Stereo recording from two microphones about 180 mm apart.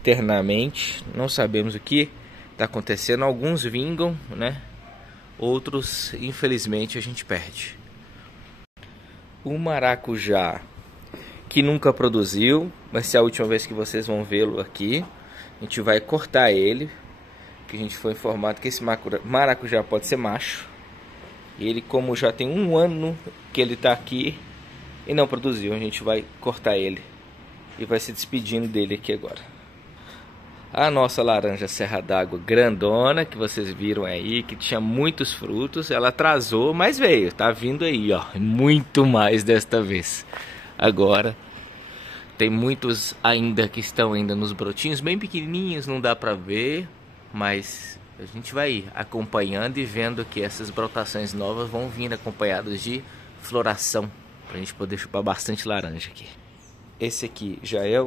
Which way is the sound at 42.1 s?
20° right (ahead or behind).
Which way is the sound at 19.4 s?
15° right (ahead or behind).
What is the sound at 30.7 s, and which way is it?
A man's voice, centre (ahead or behind).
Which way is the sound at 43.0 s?
30° right (ahead or behind).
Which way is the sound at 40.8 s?
30° right (ahead or behind).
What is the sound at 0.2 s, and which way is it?
Speech, 30° right (ahead or behind).